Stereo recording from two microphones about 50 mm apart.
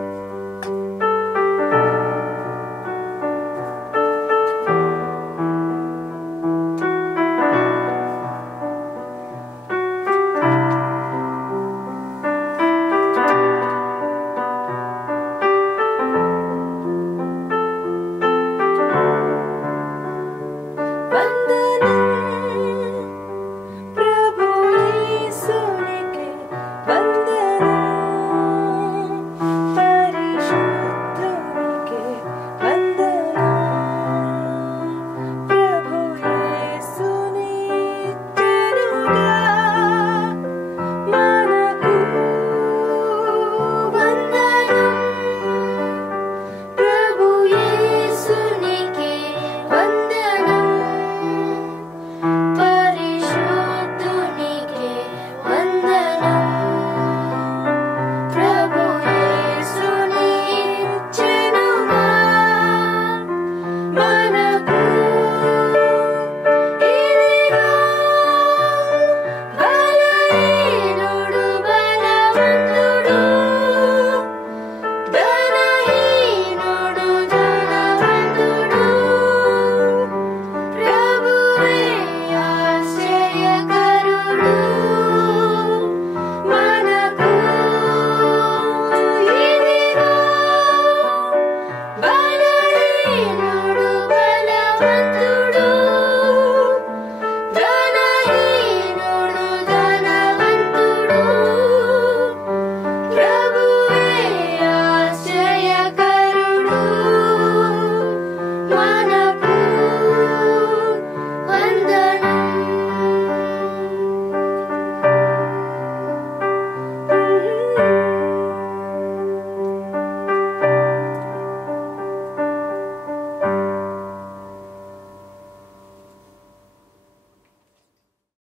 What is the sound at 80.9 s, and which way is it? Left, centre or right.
Music, centre.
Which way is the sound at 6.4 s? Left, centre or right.
Centre.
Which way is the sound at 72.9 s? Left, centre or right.
Centre.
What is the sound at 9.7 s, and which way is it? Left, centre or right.
Keyboard, centre.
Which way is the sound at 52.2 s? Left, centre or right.
Centre.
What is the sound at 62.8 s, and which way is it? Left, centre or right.
Music, right.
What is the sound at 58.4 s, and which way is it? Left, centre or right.
Music, centre.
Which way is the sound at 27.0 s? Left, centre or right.
Centre.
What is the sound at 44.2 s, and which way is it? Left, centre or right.
Music, centre.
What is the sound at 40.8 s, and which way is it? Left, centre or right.
Music, centre.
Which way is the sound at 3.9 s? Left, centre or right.
Centre.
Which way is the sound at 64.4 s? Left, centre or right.
Centre.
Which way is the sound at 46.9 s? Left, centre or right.
Centre.